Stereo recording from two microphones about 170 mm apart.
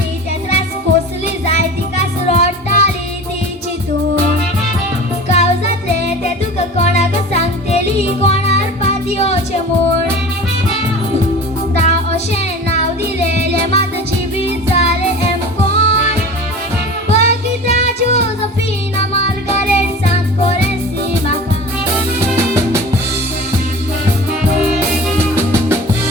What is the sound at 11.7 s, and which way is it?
Music, 40° left (ahead or behind).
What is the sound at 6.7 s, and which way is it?
Music, 40° left (ahead or behind).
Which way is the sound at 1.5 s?
40° left (ahead or behind).